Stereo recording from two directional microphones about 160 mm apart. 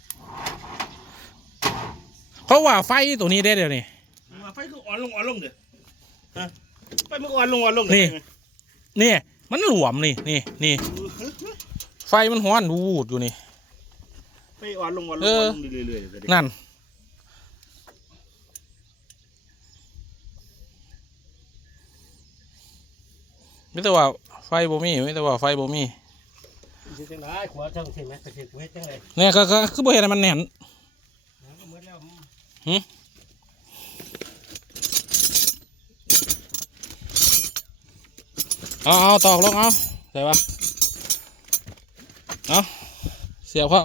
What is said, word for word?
เขาว่าไฟตัวนี้ได้เดี๋ยวนี้ไฟคืออ่อนลงอ่อนลงเดี๋ยวไฟมันอ่อนลงอ่อนลงนี่นี่มันหลวมนี่นี่นี่ไฟมันห้อนวูดอยู่นี่ไฟอ่อนลงอ่อนลงอ่อนลงเรื่อยๆนั่นไม่แต่ว่าไฟบ่มีไม่แต่ว่าไฟบ่มีเนี่ยก็ก็คือบ่เห็นมันแน่นหืมเอาเอาตอกลงเอาใส่ปะเอาเสียบเข้า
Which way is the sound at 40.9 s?
45° left (ahead or behind).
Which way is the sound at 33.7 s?
45° left (ahead or behind).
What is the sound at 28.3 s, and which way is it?
Speech, 60° left (ahead or behind).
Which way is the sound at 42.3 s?
45° left (ahead or behind).